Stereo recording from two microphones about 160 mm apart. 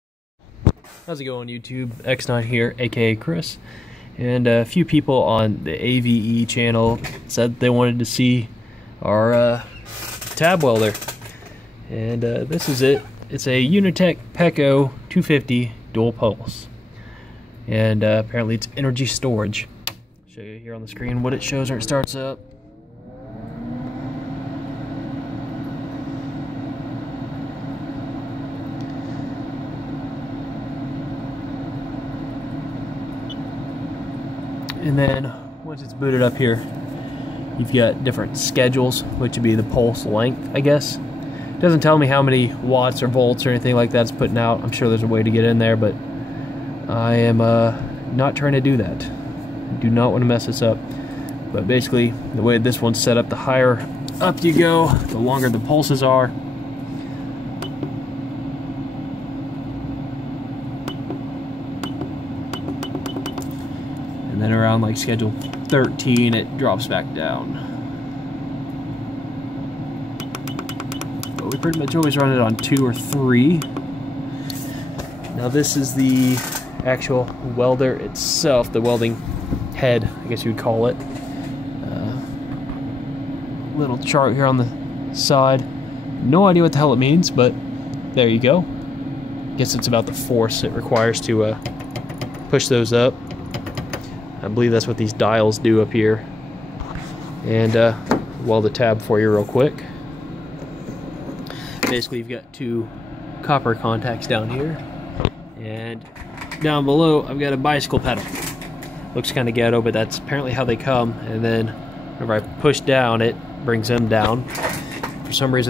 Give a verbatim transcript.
How's it going, YouTube? X nine here, aka Chris, and a few people on the A V E channel said they wanted to see our uh, tab welder, and uh, this is it. It's a Unitech Peko two fifty dual pulse, and uh, apparently it's energy storage. I'll show you here on the screen what it shows when it starts up. And then once it's booted up here, you've got different schedules, which would be the pulse length, I guess. It doesn't tell me how many watts or volts or anything like that's putting out. I'm sure there's a way to get in there, but I am uh, not trying to do that. I do not want to mess this up. But basically, the way this one's set up, the higher up you go, the longer the pulses are. And then around like schedule thirteen, it drops back down. But we pretty much always run it on two or three. Now this is the actual welder itself, the welding head, I guess you would call it. Uh, little chart here on the side. No idea what the hell it means, but there you go. I guess it's about the force it requires to uh, push those up. I believe that's what these dials do up here. And uh, weld the tab for you real quick. Basically, you've got two copper contacts down here, and down below I've got a bicycle pedal. Looks kind of ghetto, but that's apparently how they come. And then whenever I push down, it brings them down. For some reason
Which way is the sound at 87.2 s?
35° left (ahead or behind).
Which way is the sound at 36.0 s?
20° left (ahead or behind).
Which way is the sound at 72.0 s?
20° left (ahead or behind).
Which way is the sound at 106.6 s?
5° left (ahead or behind).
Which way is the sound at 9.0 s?
10° left (ahead or behind).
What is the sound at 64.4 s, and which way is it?
Speech, 25° left (ahead or behind).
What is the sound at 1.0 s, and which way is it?
Speech, 20° left (ahead or behind).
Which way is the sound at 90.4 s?
5° left (ahead or behind).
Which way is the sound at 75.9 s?
20° left (ahead or behind).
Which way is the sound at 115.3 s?
25° left (ahead or behind).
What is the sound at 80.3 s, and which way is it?
Speech, 15° right (ahead or behind).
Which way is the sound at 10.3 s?
5° left (ahead or behind).